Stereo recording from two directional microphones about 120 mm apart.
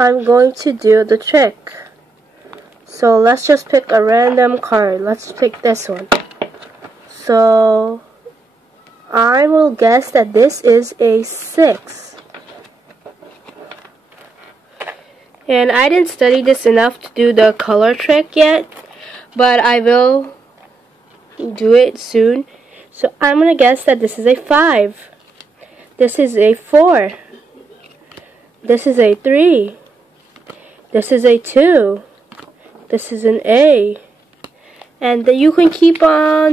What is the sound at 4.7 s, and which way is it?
Speech, 30° right (ahead or behind).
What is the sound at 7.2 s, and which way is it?
Speech, 30° right (ahead or behind).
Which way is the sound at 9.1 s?
30° right (ahead or behind).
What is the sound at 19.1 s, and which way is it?
Speech, 10° left (ahead or behind).